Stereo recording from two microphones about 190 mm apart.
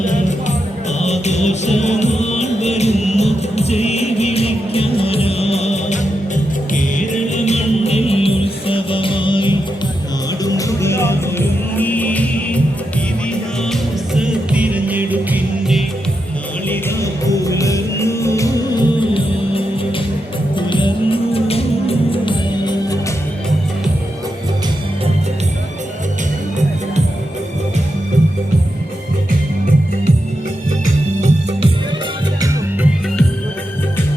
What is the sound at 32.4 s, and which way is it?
Music, 15° right (ahead or behind).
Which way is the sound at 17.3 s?
15° left (ahead or behind).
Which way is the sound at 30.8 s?
40° right (ahead or behind).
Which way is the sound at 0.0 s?
40° left (ahead or behind).